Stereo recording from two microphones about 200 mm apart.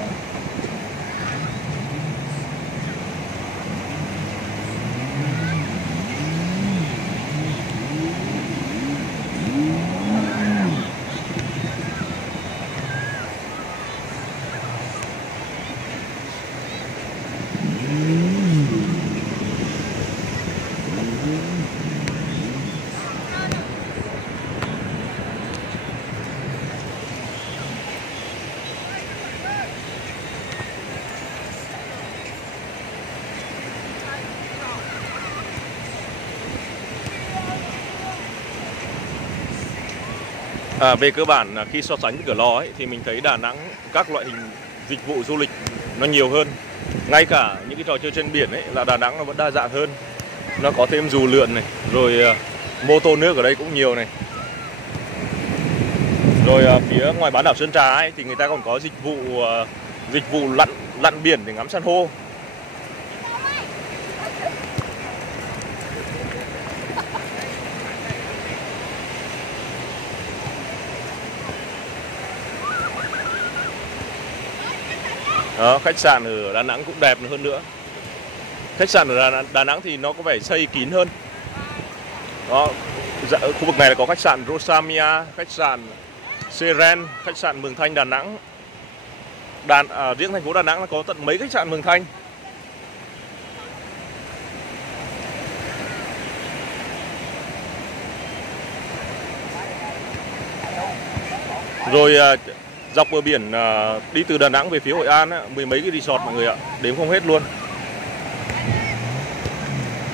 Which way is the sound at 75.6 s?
15° right (ahead or behind).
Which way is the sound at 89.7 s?
10° right (ahead or behind).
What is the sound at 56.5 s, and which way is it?
Speech, 20° right (ahead or behind).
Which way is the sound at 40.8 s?
10° right (ahead or behind).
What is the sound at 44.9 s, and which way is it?
Speech, 20° right (ahead or behind).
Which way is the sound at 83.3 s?
15° right (ahead or behind).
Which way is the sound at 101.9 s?
20° right (ahead or behind).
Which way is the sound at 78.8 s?
20° right (ahead or behind).